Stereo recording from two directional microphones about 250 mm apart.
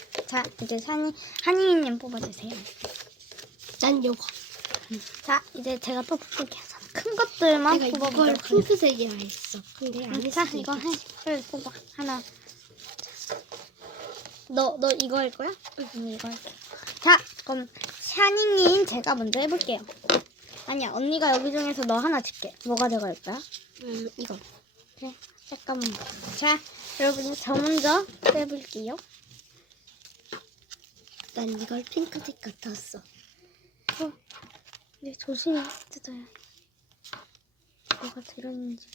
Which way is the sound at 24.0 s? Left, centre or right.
Right.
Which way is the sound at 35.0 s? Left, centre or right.
Centre.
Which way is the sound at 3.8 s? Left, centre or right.
Right.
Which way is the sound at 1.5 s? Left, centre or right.
Centre.